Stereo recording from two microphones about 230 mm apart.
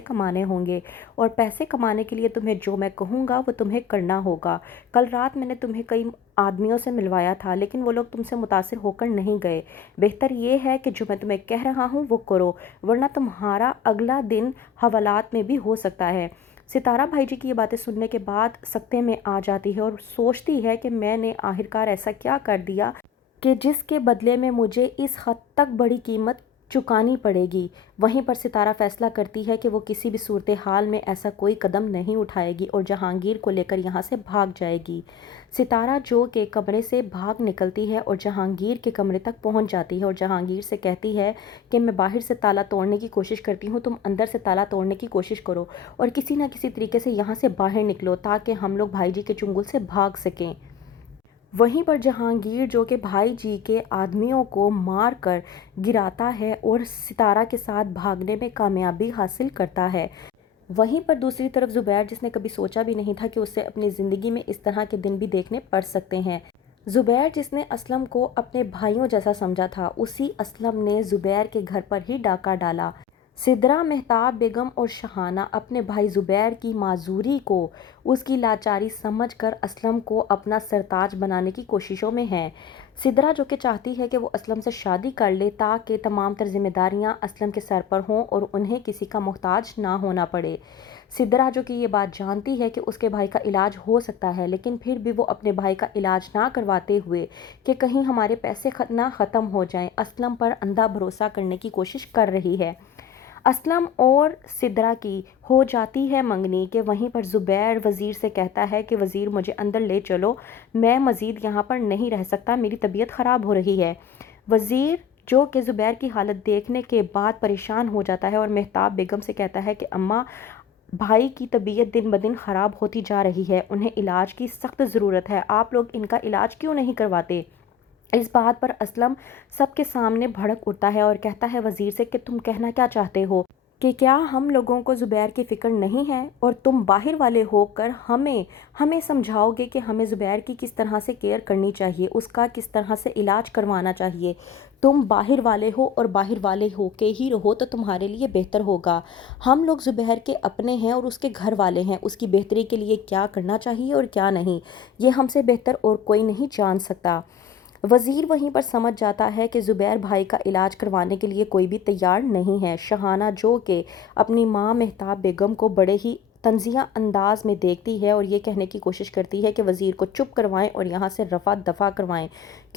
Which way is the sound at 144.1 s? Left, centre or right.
Left.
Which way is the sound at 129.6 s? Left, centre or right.
Centre.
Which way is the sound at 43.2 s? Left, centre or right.
Centre.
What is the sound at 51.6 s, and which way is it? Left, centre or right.
A woman's voice, centre.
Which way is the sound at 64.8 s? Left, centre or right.
Centre.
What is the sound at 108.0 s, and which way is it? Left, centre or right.
Speech, centre.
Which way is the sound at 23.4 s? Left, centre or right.
Left.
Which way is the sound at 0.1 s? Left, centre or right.
Centre.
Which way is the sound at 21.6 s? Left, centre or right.
Centre.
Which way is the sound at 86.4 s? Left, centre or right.
Centre.